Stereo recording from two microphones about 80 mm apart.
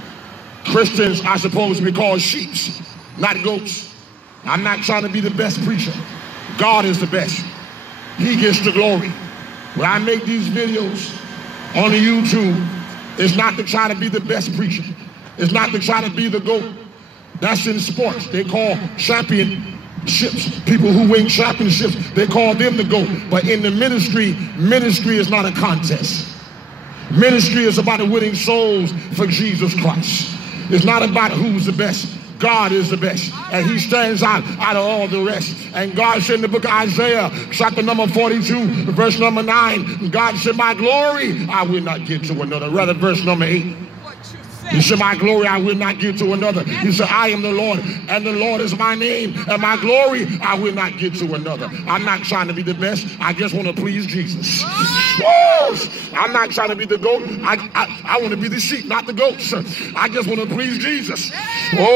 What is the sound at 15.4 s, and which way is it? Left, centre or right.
A man's voice, left.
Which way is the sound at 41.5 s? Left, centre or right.
Left.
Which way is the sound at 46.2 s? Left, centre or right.
Left.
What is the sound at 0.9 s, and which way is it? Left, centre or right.
A man's voice, left.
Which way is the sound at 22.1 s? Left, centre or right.
Left.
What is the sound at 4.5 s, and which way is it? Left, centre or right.
A man's voice, left.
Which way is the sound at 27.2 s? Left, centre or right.
Left.